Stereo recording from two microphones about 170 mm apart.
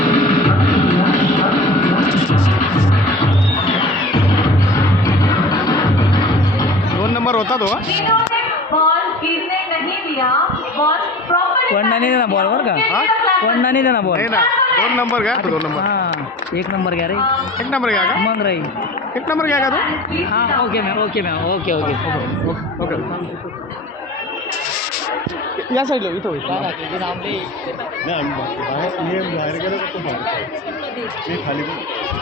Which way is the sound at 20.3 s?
70° left (ahead or behind).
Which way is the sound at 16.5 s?
70° left (ahead or behind).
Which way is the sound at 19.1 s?
15° left (ahead or behind).